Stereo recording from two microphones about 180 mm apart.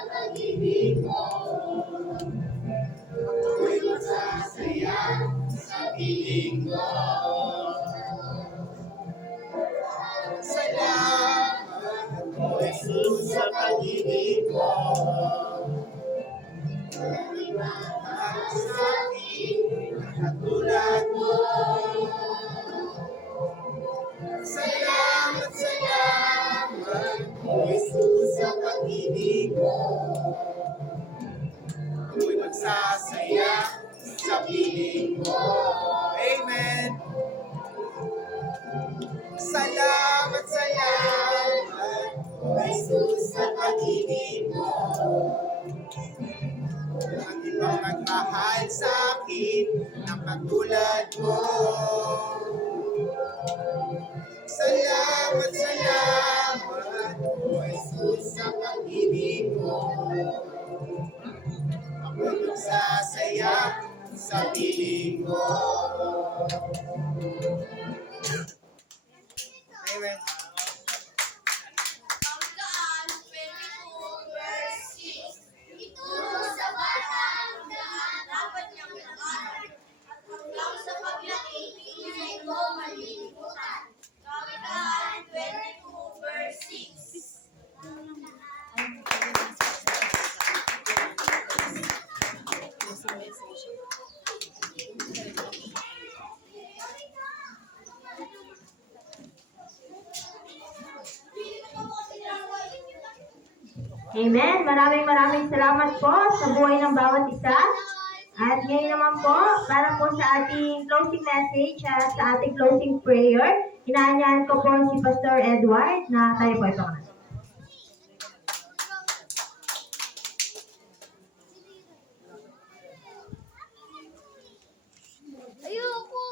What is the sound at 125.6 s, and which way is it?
Child singing, 15° left (ahead or behind).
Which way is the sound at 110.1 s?
5° left (ahead or behind).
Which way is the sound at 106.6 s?
5° left (ahead or behind).